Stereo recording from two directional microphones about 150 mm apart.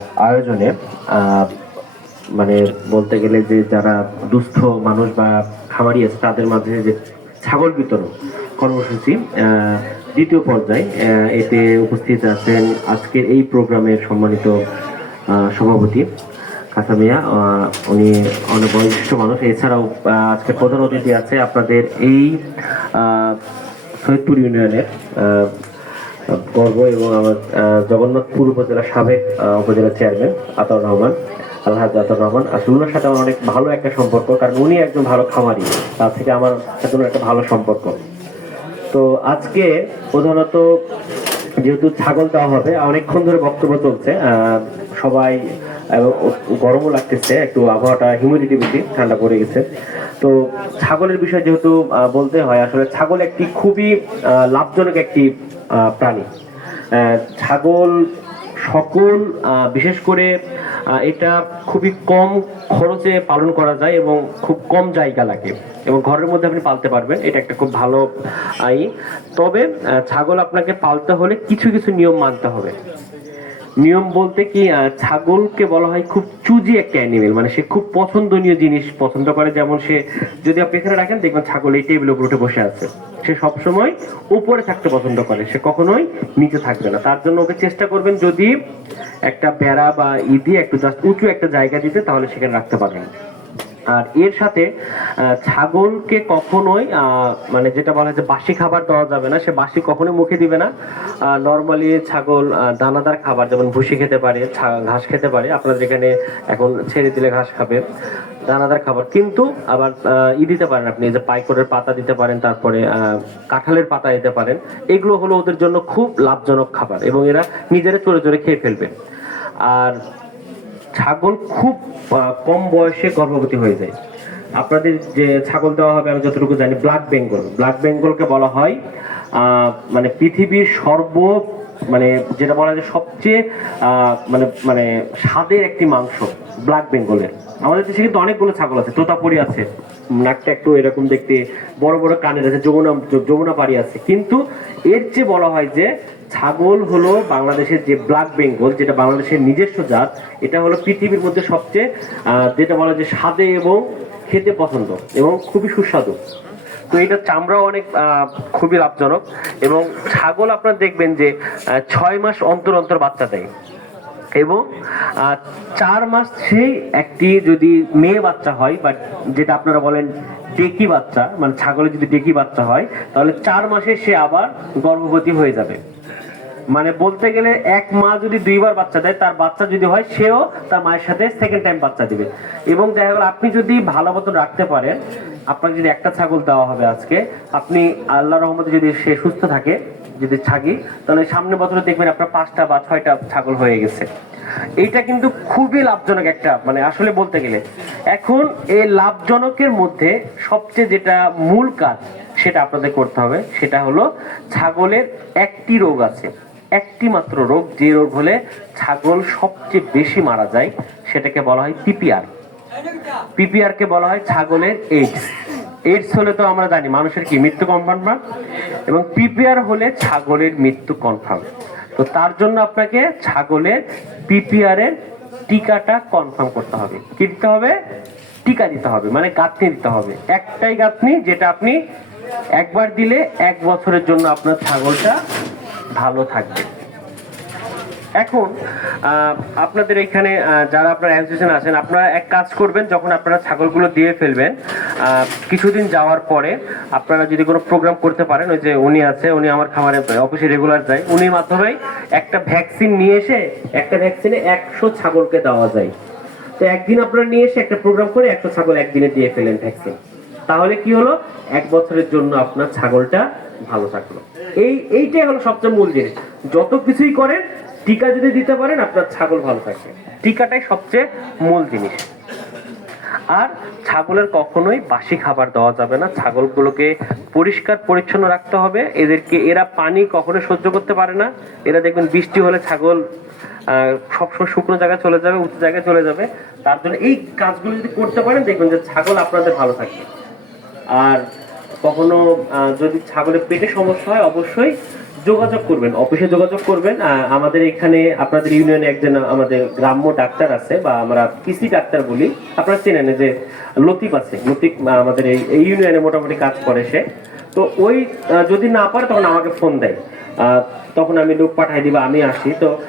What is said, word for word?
আয়োজনে মানে বলতে গেলে যে যারা দুস্থ মানুষ বা খামারি আছে তাদের মাঝে যে ছাগল বিতরণ কর্মসূচি দ্বিতীয় পর্যায়ে, এতে উপস্থিত আছেন আজকের এই প্রোগ্রামের সম্মানিত সভাপতি কাসা মিয়া, উনি অনেক বয়োজ্যেষ্ঠ মানুষ। এছাড়াও আজকে প্রধান অতিথি আছে আপনাদের এই সৈয়দপুর ইউনিয়নের গর্ব এবং আমার জগন্নাথপুর উপজেলার সাবেক উপজেলা চেয়ারম্যান আতাউর রহমান, আলহাজ আতাউর রহমান। আসলে ওনার সাথে আমার অনেক ভালো একটা সম্পর্ক, কারণ উনি একজন ভালো খামারি, তার থেকে আমার সাথে একটা ভালো সম্পর্ক। তো আজকে প্রধানত যেহেতু ছাগল দেওয়া হবে, অনেকক্ষণ ধরে বক্তব্য চলছে, সবাই গরমও লাগতেছে, একটু আবহাওয়াটা হিউমিডিটি বেশি, ঠান্ডা পড়ে গেছে। তো ছাগলের বিষয় যেহেতু বলতে হয়, আসলে ছাগল একটি খুবই লাভজনক একটি প্রাণী। ছাগল সকল বিশেষ করে এটা খুবই কম খরচে পালন করা যায় এবং খুব কম জায়গা লাগে এবং ঘরের মধ্যে আপনি পালতে পারবেন, এটা একটা খুব ভালো আই। তবে ছাগল আপনাকে পালতে হলে কিছু কিছু নিয়ম মানতে হবে। নিয়ম বলতে কি, ছাগলকে বলা হয় খুব চুজি একটা অ্যানিমেল, মানে সে খুব পছন্দনীয় জিনিস পছন্দ করে। যেমন সে যদি আপনি এখানে রাখেন দেখবেন ছাগল এই টেবিলের উপর উঠে বসে আছে, সে সবসময় উপরে থাকতে পছন্দ করে, সে কখনোই নিচে থাকবে না। তার জন্য ওকে চেষ্টা করবেন যদি একটা বেড়া বা ই দিয়ে একটু জাস্ট উঁচু একটা জায়গা দিতে, তাহলে সেখানে রাখতে পারবেন। আর এর সাথে ছাগলকে কখনোই মানে যেটা বলা হয় যে বাসি খাবার দেওয়া যাবে না, সে বাসি কখনোই মুখে দিবে না। নর্মালি ছাগল দানাদার খাবার যেমন ভুসি খেতে পারে, ঘাস খেতে পারে, আপনাদের এখানে এখন ছেড়ে দিলে ঘাস খাবে, দানাদার খাবার। কিন্তু আবার ই দিতে পারেন আপনি, যে পাইকরের পাতা দিতে পারেন, তারপরে কাঁঠালের পাতা দিতে পারেন। এগুলো হলো ওদের জন্য খুব লাভজনক খাবার এবং এরা নিজেরা চড়ে চড়ে খেয়ে ফেলবে। আর ছাগল খুব কম বয়সে গর্ভবতী হয়ে যায়। আপনাদের যে ছাগল দেওয়া হবে আমি যতটুকু জানি ব্ল্যাক বেঙ্গল, ব্ল্যাক বেঙ্গলকে বলা হয় মানে পৃথিবীর সর্ব মানে যেটা বলা যায় সবচেয়ে মানে মানে স্বাদের একটি মাংস ব্ল্যাক বেঙ্গলের। আমাদের দেশে কিন্তু অনেকগুলো ছাগল আছে, তোতাপুরি আছে, নাকটা একটু এরকম দেখতে, বড় বড় কানের আছে, যমুনা যমুনা পাড়ি আছে। কিন্তু এর চেয়ে বলা হয় যে ছাগল হলো বাংলাদেশের যে ব্ল্যাক বেঙ্গল, যেটা বাংলাদেশের নিজস্ব জাত, এটা হলো পৃথিবীর মধ্যে সবচেয়ে যেটা বলা যায় স্বাদে এবং খেতে পছন্দ এবং খুবই সুস্বাদু। তো এটা চামড়াও অনেক খুবই লাভজনক এবং ছাগল আপনারা দেখবেন যে ছয় মাস অন্তর অন্তর বাচ্চা দেয়। এবং চার মাস সেই একটি যদি মেয়ে বাচ্চা হয় বা যেটা আপনারা বলেন ডেকি বাচ্চা, মানে ছাগলের যদি ডেকি বাচ্চা হয় তাহলে চার মাসে সে আবার গর্ভবতী হয়ে যাবে। মানে বলতে গেলে এক মা যদি দুইবার বাচ্চা দেয়, তার বাচ্চা যদি হয় সেও তার মায়ের সাথে সেকেন্ড টাইম বাচ্চা দিবে। এবং দেখা গেল আপনি যদি ভালো মতন রাখতে পারেন, আপনাকে যদি একটা ছাগল দেওয়া হবে আজকে, আপনি আল্লাহর রহমতে যদি সে সুস্থ থাকে, যদি ছাগি, তাহলে সামনের বছরে দেখবেন আপনার পাঁচটা বা ছয়টা ছাগল হয়ে গেছে। এইটা কিন্তু খুবই লাভজনক একটা, মানে আসলে বলতে গেলে এখন এই লাভজনকের মধ্যে সবচেয়ে যেটা মূল কাজ সেটা আপনাদের করতে হবে, সেটা হলো ছাগলের একটি রোগ আছে, একটি মাত্র রোগ, যে রোগ হলে ছাগল সবচেয়ে বেশি মারা যায়, সেটাকে বলা হয় পিপিআর। পিপিআর কে বলা হয় ছাগলের এইডস। এইডস হলে তো আমরা জানি মানুষের কি মৃত্যু কনফার্ম না, এবং পিপিআর হলে ছাগলের মৃত্যু কনফার্ম। তো তার জন্য আপনাকে ছাগলের পিপিআর এর টিকাটা কনফার্ম করতে হবে। কি দিতে হবে? টিকা দিতে হবে, মানে গাঁথনি দিতে হবে। একটাই গাঁথনি, যেটা আপনি একবার দিলে এক বছরের জন্য আপনার ছাগলটা ভালো থাকবে। এখন আপনাদের এখানে যারা আপনারা অ্যাসোসিয়েশন আছেন, আপনারা এক কাজ করবেন, যখন আপনারা ছাগলগুলো দিয়ে ফেলবেন কিছুদিন যাওয়ার পরে আপনারা যদি কোনো প্রোগ্রাম করতে পারেন, ওই যে উনি আছে, উনি আমার খামারে অফিসে রেগুলার যায়, উনির মাধ্যমে একটা ভ্যাকসিন নিয়ে এসে, একটা ভ্যাকসিনে একশো ছাগলকে দেওয়া যায়। তো একদিন আপনারা নিয়ে এসে একটা প্রোগ্রাম করে একশো ছাগল একদিনে দিয়ে ফেলেন ভ্যাকসিন, তাহলে কি হলো, এক বছরের জন্য আপনার ছাগলটা ভালো থাকলো। এই এইটাই হলো সবচেয়ে মূল জিনিস। যত কিছুই করেন, টিকা যদি দিতে পারেন আপনার ছাগল ভালো থাকবে। টিকাটাই সবচেয়ে মূল জিনিস। আর ছাগলের কখনোই বাসি খাবার দেওয়া যাবে না। ছাগলগুলোকে পরিষ্কার পরিচ্ছন্ন রাখতে হবে। এদেরকে, এরা পানি কখনো সহ্য করতে পারে না। এরা দেখবেন বৃষ্টি হলে ছাগল সবসময় শুকনো জায়গায় চলে যাবে, উঁচু জায়গায় চলে যাবে। তার জন্য এই কাজগুলো যদি করতে পারেন, দেখবেন যে ছাগল আপনাদের ভালো থাকবে। আর কখনো যদি ছাগলের পেটে সমস্যা হয়, অবশ্যই যোগাযোগ করবেন, অফিসে যোগাযোগ করবেন। আমাদের এখানে আপনাদের ইউনিয়নে একজন আমাদের গ্রাম্য ডাক্তার আছে, বা আমরা কৃষি ডাক্তার বলি, আপনারা চেনেন যে লতিফ আছে, লতিফ আমাদের এই ইউনিয়নে মোটামুটি কাজ করে সে। তো ওই যদি না পারে তখন আমাকে ফোন দেয়, তখন আমি লোক পাঠাই দিবা, আমি আসি। তো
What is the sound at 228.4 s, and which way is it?
Speech, 35° right (ahead or behind).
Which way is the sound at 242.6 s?
15° right (ahead or behind).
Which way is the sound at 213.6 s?
35° right (ahead or behind).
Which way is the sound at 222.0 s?
35° right (ahead or behind).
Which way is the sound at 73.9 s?
45° right (ahead or behind).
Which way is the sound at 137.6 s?
40° right (ahead or behind).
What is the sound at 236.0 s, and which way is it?
Speech, 25° right (ahead or behind).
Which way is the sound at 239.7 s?
15° right (ahead or behind).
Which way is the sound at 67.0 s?
40° right (ahead or behind).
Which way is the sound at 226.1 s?
45° right (ahead or behind).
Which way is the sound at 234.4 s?
40° right (ahead or behind).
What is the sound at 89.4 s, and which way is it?
Speech, 45° right (ahead or behind).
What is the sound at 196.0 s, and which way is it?
A man's voice, 20° right (ahead or behind).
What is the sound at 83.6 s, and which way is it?
Speech, 40° right (ahead or behind).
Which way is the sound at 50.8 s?
20° right (ahead or behind).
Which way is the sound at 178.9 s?
50° right (ahead or behind).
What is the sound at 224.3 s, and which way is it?
Speech, 20° right (ahead or behind).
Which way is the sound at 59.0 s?
40° right (ahead or behind).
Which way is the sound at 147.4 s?
35° right (ahead or behind).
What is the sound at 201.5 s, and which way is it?
Speech, 40° right (ahead or behind).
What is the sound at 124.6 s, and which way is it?
Speech, 40° right (ahead or behind).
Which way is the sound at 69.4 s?
40° right (ahead or behind).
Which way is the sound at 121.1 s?
45° right (ahead or behind).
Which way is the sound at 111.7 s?
40° right (ahead or behind).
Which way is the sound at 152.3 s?
40° right (ahead or behind).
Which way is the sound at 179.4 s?
35° right (ahead or behind).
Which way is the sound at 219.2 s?
30° right (ahead or behind).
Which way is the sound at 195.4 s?
35° right (ahead or behind).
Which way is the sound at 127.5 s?
30° right (ahead or behind).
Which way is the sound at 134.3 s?
40° right (ahead or behind).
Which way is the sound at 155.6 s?
40° right (ahead or behind).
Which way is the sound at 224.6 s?
35° right (ahead or behind).